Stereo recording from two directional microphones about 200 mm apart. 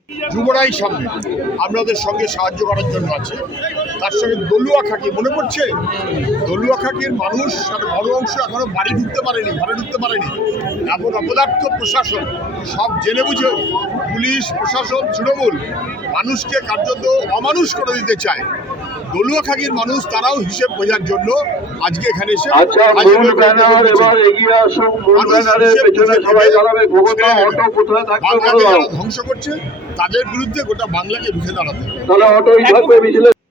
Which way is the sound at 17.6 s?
5° left (ahead or behind).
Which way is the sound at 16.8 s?
Centre (ahead or behind).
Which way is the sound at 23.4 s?
25° left (ahead or behind).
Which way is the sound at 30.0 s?
5° left (ahead or behind).